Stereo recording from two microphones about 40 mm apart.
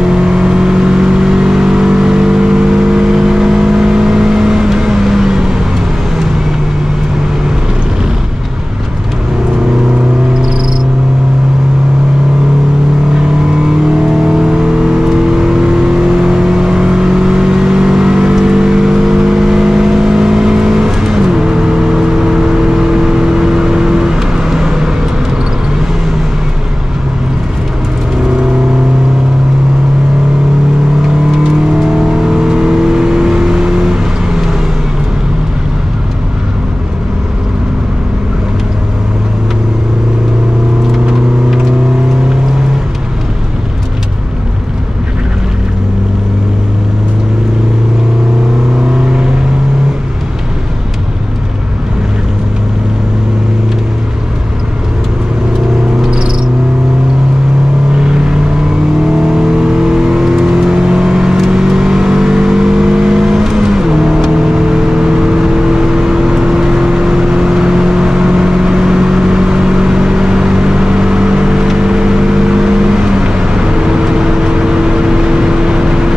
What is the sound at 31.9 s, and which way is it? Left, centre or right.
Vehicle, centre.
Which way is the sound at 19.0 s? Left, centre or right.
Centre.